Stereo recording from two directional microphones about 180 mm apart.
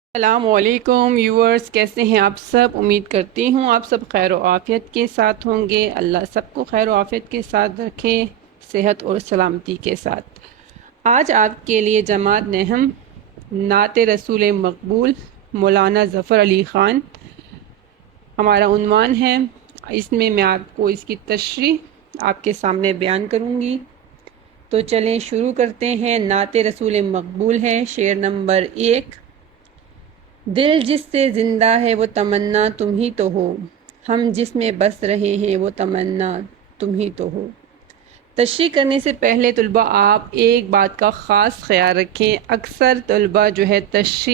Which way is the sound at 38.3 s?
35° right (ahead or behind).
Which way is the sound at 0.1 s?
40° right (ahead or behind).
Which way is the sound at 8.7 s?
40° right (ahead or behind).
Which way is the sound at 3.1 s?
40° right (ahead or behind).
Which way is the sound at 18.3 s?
60° right (ahead or behind).